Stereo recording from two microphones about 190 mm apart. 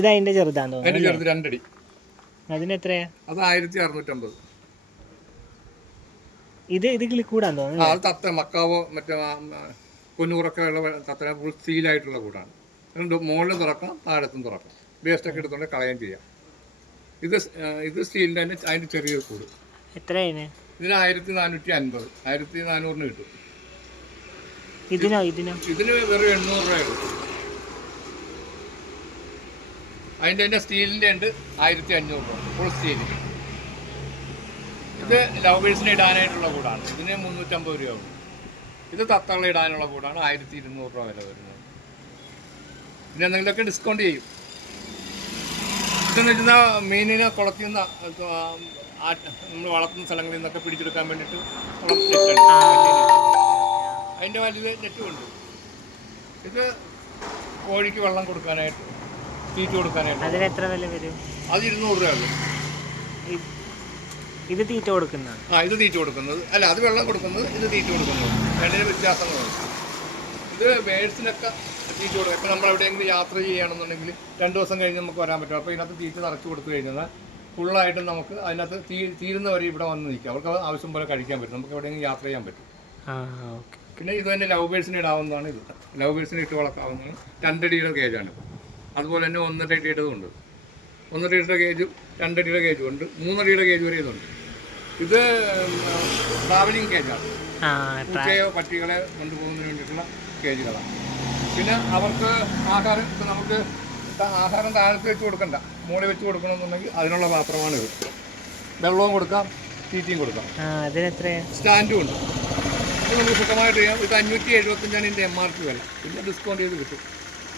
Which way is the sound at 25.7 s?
65° right (ahead or behind).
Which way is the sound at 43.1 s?
60° right (ahead or behind).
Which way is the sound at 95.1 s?
35° right (ahead or behind).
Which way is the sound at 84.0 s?
40° right (ahead or behind).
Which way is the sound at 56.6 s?
65° right (ahead or behind).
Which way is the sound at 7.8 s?
60° right (ahead or behind).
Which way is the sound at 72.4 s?
45° right (ahead or behind).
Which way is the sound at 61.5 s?
50° right (ahead or behind).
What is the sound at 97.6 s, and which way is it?
Speech, 5° left (ahead or behind).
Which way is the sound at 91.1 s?
70° right (ahead or behind).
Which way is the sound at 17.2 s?
70° right (ahead or behind).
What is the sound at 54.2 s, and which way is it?
Speech, 40° right (ahead or behind).